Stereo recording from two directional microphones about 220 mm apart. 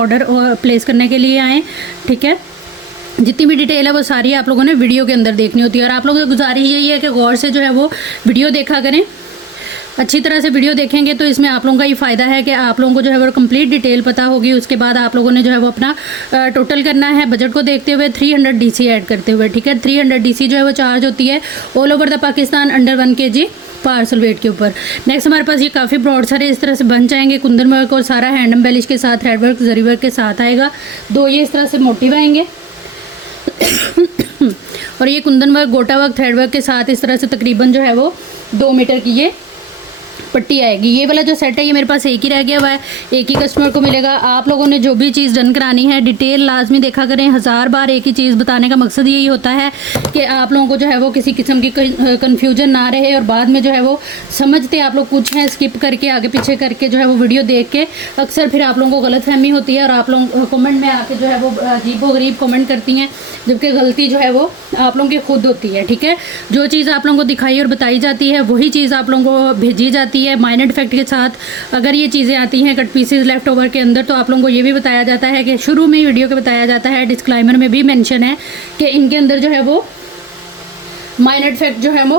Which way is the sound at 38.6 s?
40° right (ahead or behind).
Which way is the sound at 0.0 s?
50° right (ahead or behind).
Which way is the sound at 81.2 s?
45° right (ahead or behind).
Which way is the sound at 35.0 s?
50° right (ahead or behind).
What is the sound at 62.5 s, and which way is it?
Speech, 55° right (ahead or behind).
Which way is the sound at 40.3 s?
50° right (ahead or behind).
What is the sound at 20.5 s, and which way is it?
Speech, 50° right (ahead or behind).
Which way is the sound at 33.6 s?
55° right (ahead or behind).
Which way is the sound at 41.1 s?
45° right (ahead or behind).